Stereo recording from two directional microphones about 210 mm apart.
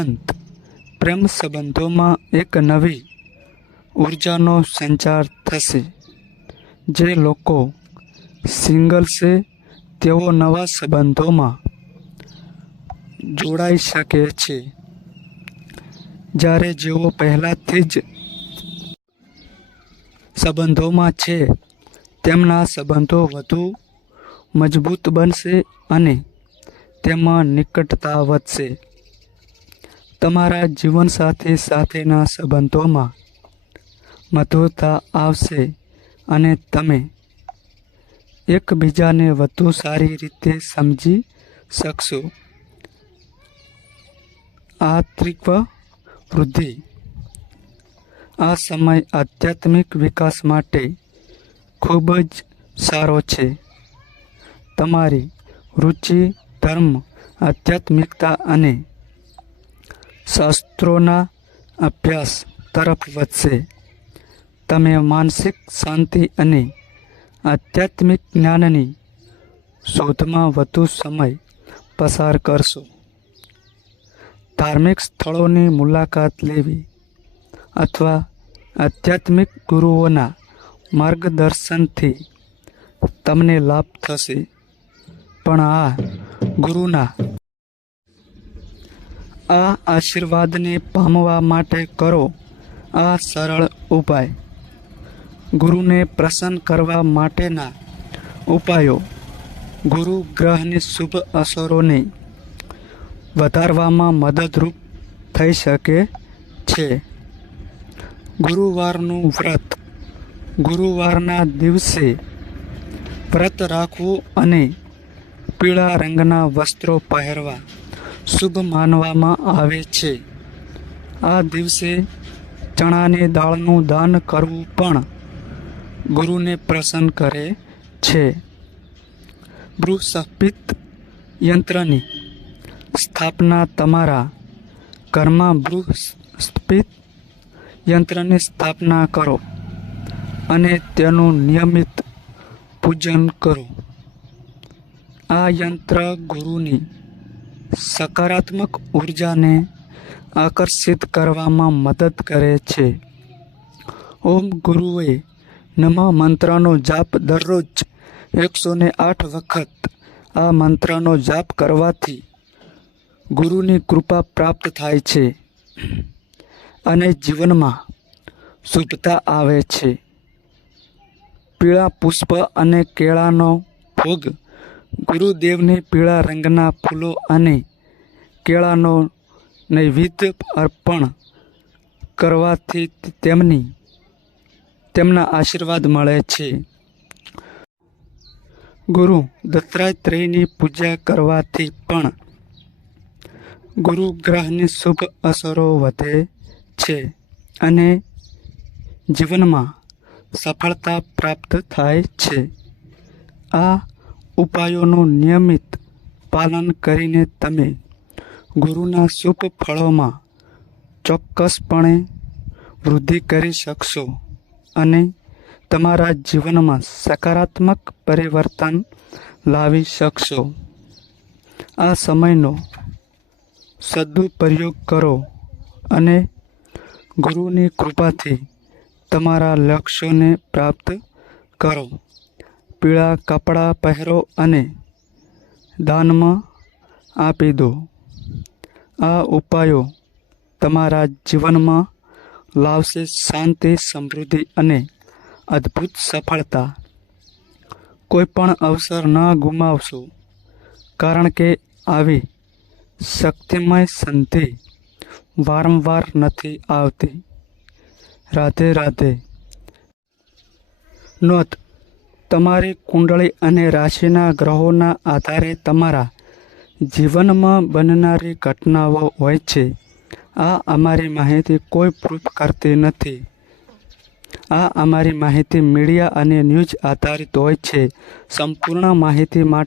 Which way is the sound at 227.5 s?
50° left (ahead or behind).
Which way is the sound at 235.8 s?
50° left (ahead or behind).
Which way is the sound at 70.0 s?
50° left (ahead or behind).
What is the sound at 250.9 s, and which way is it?
Speech, 50° left (ahead or behind).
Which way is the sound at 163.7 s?
50° left (ahead or behind).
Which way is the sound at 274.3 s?
50° left (ahead or behind).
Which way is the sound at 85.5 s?
50° left (ahead or behind).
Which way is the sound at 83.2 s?
50° left (ahead or behind).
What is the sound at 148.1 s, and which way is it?
Speech, 50° left (ahead or behind).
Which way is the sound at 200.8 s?
50° left (ahead or behind).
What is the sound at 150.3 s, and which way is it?
Speech, 55° left (ahead or behind).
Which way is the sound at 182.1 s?
50° left (ahead or behind).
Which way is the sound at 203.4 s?
50° left (ahead or behind).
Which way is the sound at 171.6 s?
55° left (ahead or behind).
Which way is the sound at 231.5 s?
50° left (ahead or behind).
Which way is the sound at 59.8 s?
50° left (ahead or behind).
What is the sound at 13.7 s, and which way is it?
Speech, 50° left (ahead or behind).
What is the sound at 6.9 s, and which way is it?
Speech, 50° left (ahead or behind).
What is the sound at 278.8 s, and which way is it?
Speech, 50° left (ahead or behind).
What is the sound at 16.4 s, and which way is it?
Speech, 50° left (ahead or behind).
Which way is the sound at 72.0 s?
50° left (ahead or behind).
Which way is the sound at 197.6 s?
50° left (ahead or behind).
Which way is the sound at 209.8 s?
50° left (ahead or behind).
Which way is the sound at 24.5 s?
50° left (ahead or behind).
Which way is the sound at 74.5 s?
50° left (ahead or behind).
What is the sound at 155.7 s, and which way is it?
Speech, 50° left (ahead or behind).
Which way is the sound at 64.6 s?
50° left (ahead or behind).